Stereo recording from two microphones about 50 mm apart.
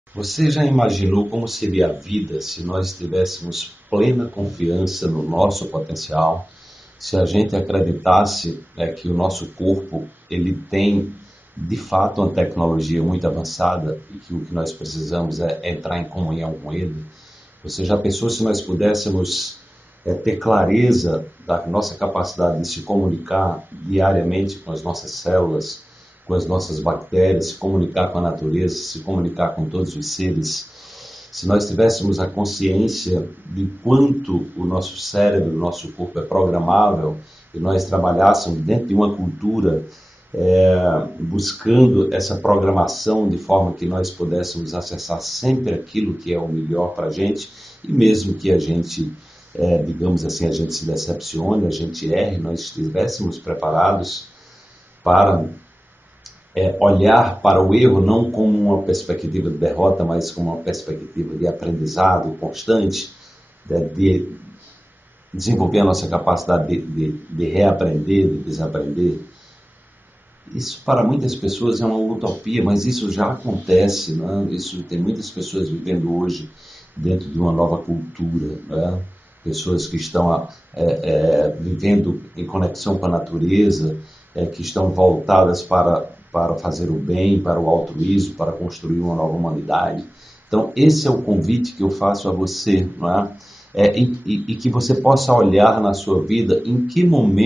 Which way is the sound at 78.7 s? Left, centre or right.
Centre.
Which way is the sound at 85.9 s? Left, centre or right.
Centre.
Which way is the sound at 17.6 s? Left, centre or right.
Centre.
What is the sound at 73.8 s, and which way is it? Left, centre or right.
A man's voice, centre.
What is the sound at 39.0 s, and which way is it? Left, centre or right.
Speech, centre.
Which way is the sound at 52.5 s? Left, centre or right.
Centre.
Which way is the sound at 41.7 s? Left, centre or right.
Centre.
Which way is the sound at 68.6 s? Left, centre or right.
Right.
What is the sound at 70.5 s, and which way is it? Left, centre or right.
A man's voice, centre.